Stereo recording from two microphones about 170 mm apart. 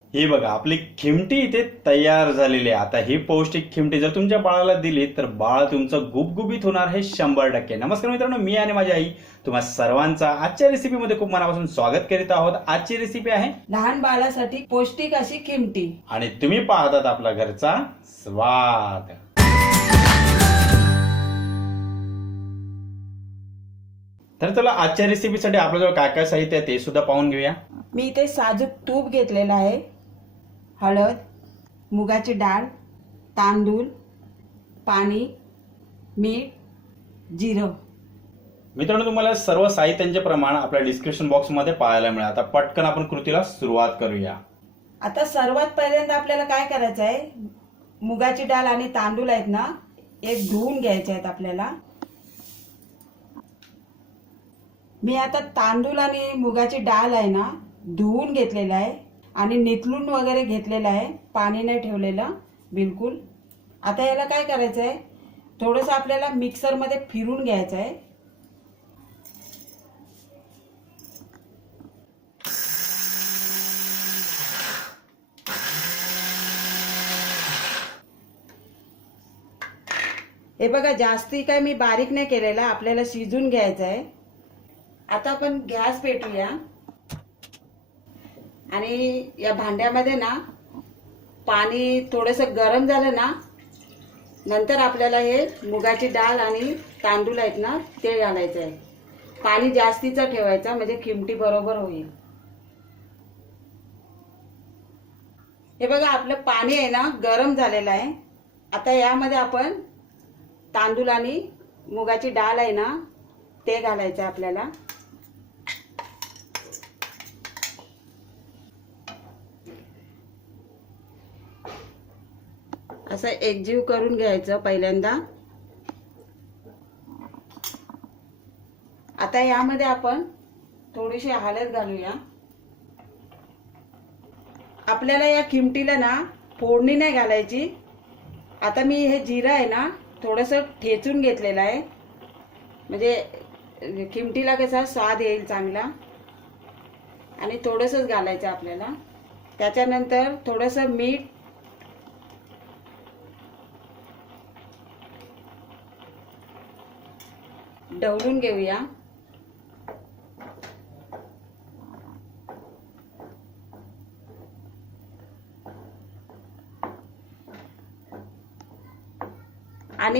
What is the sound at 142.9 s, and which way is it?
A woman's voice, 50° left (ahead or behind).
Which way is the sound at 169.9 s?
90° left.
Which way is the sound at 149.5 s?
85° left.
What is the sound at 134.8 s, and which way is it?
A woman's voice, 75° left (ahead or behind).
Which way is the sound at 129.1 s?
65° left (ahead or behind).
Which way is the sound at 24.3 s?
5° right (ahead or behind).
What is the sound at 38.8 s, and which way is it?
Speech, 10° right (ahead or behind).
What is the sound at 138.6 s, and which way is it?
A woman's voice, 65° left (ahead or behind).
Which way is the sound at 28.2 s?
55° right (ahead or behind).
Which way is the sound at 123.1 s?
90° left.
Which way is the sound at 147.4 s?
55° left (ahead or behind).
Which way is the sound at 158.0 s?
60° left (ahead or behind).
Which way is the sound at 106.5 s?
65° left (ahead or behind).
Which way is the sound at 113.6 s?
40° left (ahead or behind).